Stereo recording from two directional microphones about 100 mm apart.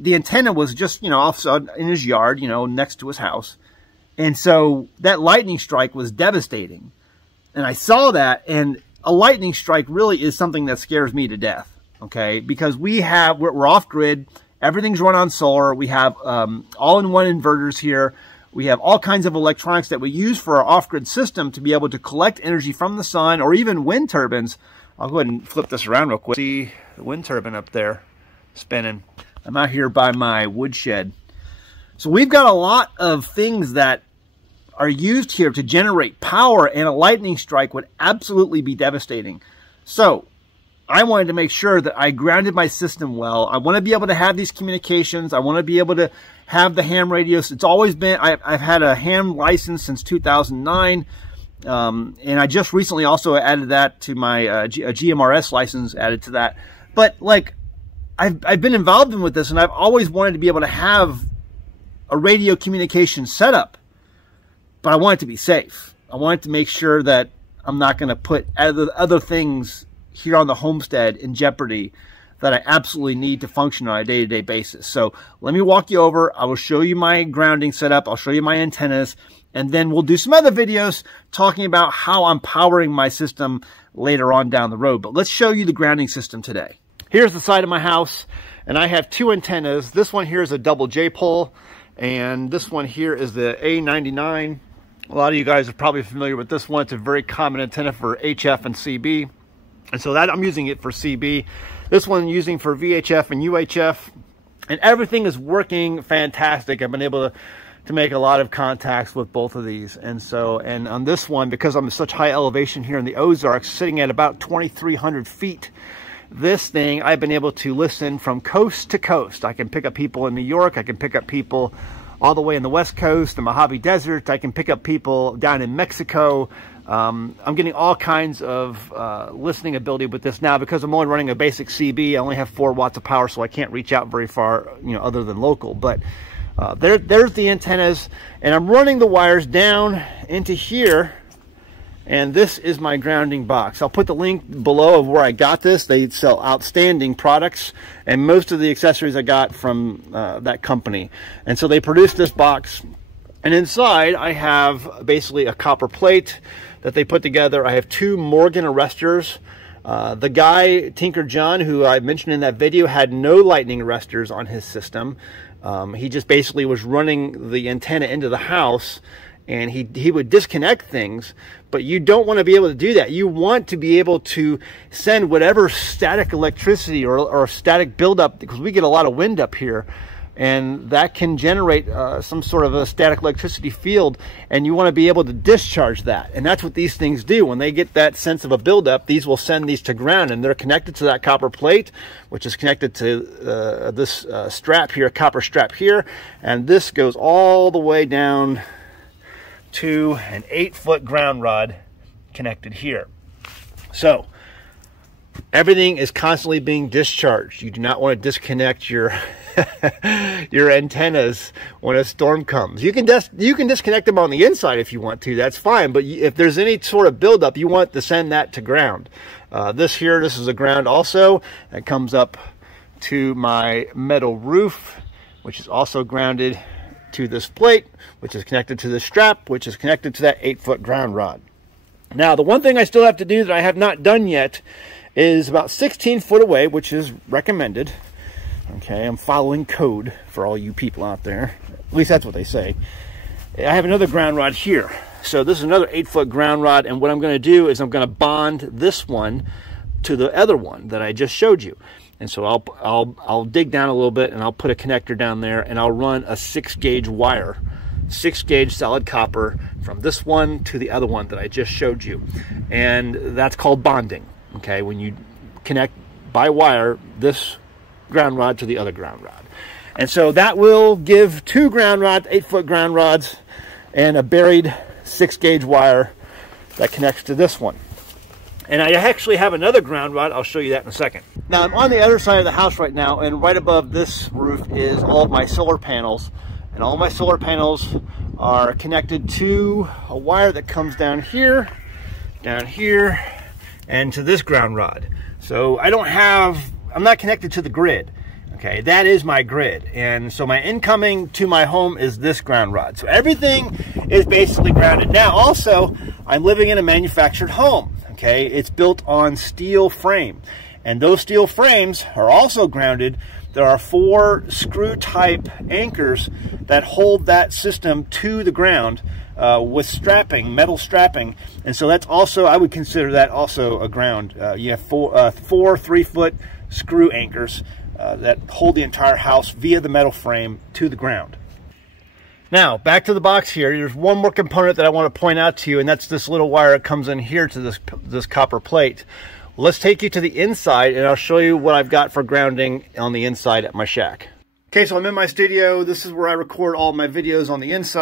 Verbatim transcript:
the antenna was just, you know, off in his yard, you know, next to his house. And so that lightning strike was devastating. And I saw that, and a lightning strike really is something that scares me to death, okay? Because we have, we're, we're off-grid. Everything's run on solar. We have um, all-in-one inverters here. We have all kinds of electronics that we use for our off-grid system to be able to collect energy from the sun or even wind turbines. I'll go ahead and flip this around real quick. See the wind turbine up there spinning. I'm out here by my woodshed. So we've got a lot of things that are used here to generate power, and a lightning strike would absolutely be devastating. So I wanted to make sure that I grounded my system well. I want to be able to have these communications. I want to be able to have the ham radios. It's always been, I've, I've had a ham license since two thousand nine. Um, and I just recently also added that to my uh, G a G M R S license added to that. But like, I've, I've been involved in with this, and I've always wanted to be able to have a radio communication setup. But I want it to be safe. I want to make sure that I'm not going to put other, other things here on the homestead in jeopardy that I absolutely need to function on a day-to-day basis. So let me walk you over. I will show you my grounding setup. I'll show you my antennas. And then we'll do some other videos talking about how I'm powering my system later on down the road. But let's show you the grounding system today. Here's the side of my house. And I have two antennas. This one here is a double J pole. And this one here is the A ninety-nine. A lot of you guys are probably familiar with this one. It's a very common antenna for H F and C B. And so that I'm using it for C B. This one I'm using for V H F and U H F. And everything is working fantastic. I've been able to, to make a lot of contacts with both of these. And so, and on this one, because I'm at such high elevation here in the Ozarks, sitting at about twenty-three hundred feet, this thing, I've been able to listen from coast to coast. I can pick up people in New York. I can pick up people all the way in the West Coast, the Mojave Desert. I can pick up people down in Mexico. Um, I'm getting all kinds of uh, listening ability with this now because I'm only running a basic C B. I only have four watts of power, so I can't reach out very far, you know, other than local. But uh, there, there's the antennas, and I'm running the wires down into here. And this is my grounding box. I'll put the link below of where I got this. They sell outstanding products, and most of the accessories I got from uh, that company. And so they produced this box, and inside I have basically a copper plate that they put together. I have two Morgan arresters. Uh, the guy, Tinker John, who I mentioned in that video, had no lightning arresters on his system. Um, he just basically was running the antenna into the house, and he, he would disconnect things, but you don't want to be able to do that. You want to be able to send whatever static electricity or, or static buildup, because we get a lot of wind up here, and that can generate uh, some sort of a static electricity field, and you want to be able to discharge that. And that's what these things do. When they get that sense of a buildup, these will send these to ground, and they're connected to that copper plate. which is connected to uh, this uh, strap here, a copper strap here, and this goes all the way down to an eight foot ground rod connected here. So everything is constantly being discharged. You do not want to disconnect your your antennas when a storm comes. You can dis you can disconnect them on the inside if you want to. That's fine. But if there's any sort of buildup, you want to send that to ground. Uh, this here, this is a ground also. It comes up to my metal roof, which is also grounded to this plate, which is connected to the strap, which is connected to that eight foot ground rod. Now, the one thing I still have to do that I have not done yet is about sixteen foot away, which is recommended. Okay, I'm following code for all you people out there. At least that's what they say. I have another ground rod here. So this is another eight foot ground rod, and what I'm going to do is I'm going to bond this one to the other one that I just showed you. And so I'll, I'll, I'll dig down a little bit, and I'll put a connector down there, and I'll run a six gauge wire, six gauge solid copper from this one to the other one that I just showed you. And that's called bonding. Okay, when you connect by wire this ground rod to the other ground rod. And so that will give two ground rods, eight foot ground rods, and a buried six gauge wire that connects to this one. And I actually have another ground rod. I'll show you that in a second. Now I'm on the other side of the house right now, and right above this roof is all of my solar panels. And all my solar panels are connected to a wire that comes down here, down here, and to this ground rod. So I don't have, I'm not connected to the grid. Okay, that is my grid. And so my incoming to my home is this ground rod. So everything is basically grounded. Now also, I'm living in a manufactured home. Okay, it's built on steel frame. And those steel frames are also grounded. There are four screw type anchors that hold that system to the ground uh, with strapping, metal strapping. And so that's also, I would consider that also a ground. Uh, you have four, uh, four three foot screw anchors uh, that hold the entire house via the metal frame to the ground. Now, back to the box here. There's one more component that I want to point out to you, and that's this little wire that comes in here to this, this copper plate. Let's take you to the inside, and I'll show you what I've got for grounding on the inside at my shack. Okay, so I'm in my studio. This is where I record all my videos on the inside.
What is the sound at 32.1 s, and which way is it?
Speech, 45° left (ahead or behind).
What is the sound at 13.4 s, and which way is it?
Speech, 15° left (ahead or behind).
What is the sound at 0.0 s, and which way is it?
Speech, 45° left (ahead or behind).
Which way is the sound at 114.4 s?
45° right (ahead or behind).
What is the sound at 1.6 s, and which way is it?
Speech, 35° left (ahead or behind).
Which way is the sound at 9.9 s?
60° left (ahead or behind).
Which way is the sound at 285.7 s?
40° right (ahead or behind).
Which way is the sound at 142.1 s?
20° right (ahead or behind).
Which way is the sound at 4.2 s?
40° left (ahead or behind).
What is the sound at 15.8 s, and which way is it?
Speech, 35° left (ahead or behind).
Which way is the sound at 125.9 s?
20° right (ahead or behind).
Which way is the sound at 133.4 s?
Centre (ahead or behind).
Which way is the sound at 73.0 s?
45° left (ahead or behind).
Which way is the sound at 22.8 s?
55° left (ahead or behind).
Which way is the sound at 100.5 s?
10° right (ahead or behind).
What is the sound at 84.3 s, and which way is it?
Speech, 35° left (ahead or behind).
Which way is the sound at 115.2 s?
25° right (ahead or behind).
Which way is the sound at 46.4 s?
35° left (ahead or behind).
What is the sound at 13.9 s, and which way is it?
Speech, 45° left (ahead or behind).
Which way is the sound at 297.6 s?
35° right (ahead or behind).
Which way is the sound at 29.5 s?
35° left (ahead or behind).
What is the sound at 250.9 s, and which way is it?
Speech, 15° right (ahead or behind).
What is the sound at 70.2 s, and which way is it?
Speech, 45° left (ahead or behind).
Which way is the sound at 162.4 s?
25° right (ahead or behind).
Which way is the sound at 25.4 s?
15° left (ahead or behind).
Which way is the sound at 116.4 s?
15° right (ahead or behind).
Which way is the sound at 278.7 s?
5° right (ahead or behind).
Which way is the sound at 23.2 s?
45° left (ahead or behind).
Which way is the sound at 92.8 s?
15° right (ahead or behind).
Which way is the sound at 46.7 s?
45° left (ahead or behind).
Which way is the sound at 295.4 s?
25° right (ahead or behind).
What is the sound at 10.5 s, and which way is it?
Speech, 50° left (ahead or behind).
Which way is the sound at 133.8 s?
20° right (ahead or behind).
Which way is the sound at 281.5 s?
45° right (ahead or behind).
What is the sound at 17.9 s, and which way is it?
Speech, 30° left (ahead or behind).